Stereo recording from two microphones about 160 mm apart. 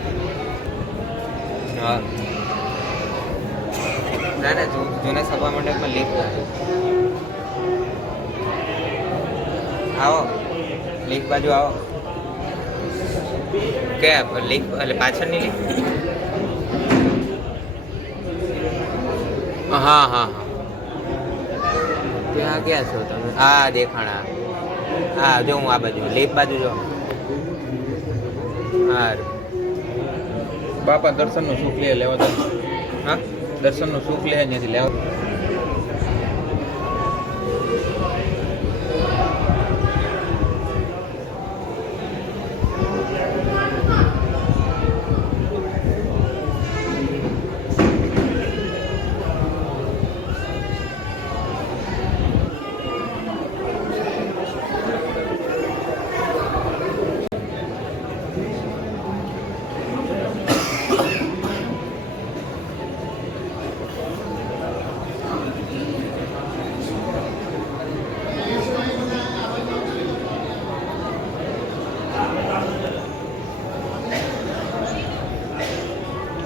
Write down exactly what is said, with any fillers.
हा नाही नाही जु जुन्या सभा मंडप में लिफ्ट आहे. આવો લીફ બાજુ આવો કે લીફ એટલે પાછળની લીફ. હા હા હા ત્યાં ક્યાં છો તમે? હા દેખાણા. હા જો હું આ બાજુ લીફ બાજુ જો. સારું બાપા દર્શનનું સુખ લે લેવા દો. હા દર્શનનું સુખ લે ત્યાંથી લેવા.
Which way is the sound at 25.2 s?
15° right (ahead or behind).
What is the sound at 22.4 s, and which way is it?
Speech, 15° right (ahead or behind).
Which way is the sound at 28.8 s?
15° right (ahead or behind).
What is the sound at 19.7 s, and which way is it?
A man's voice, 5° right (ahead or behind).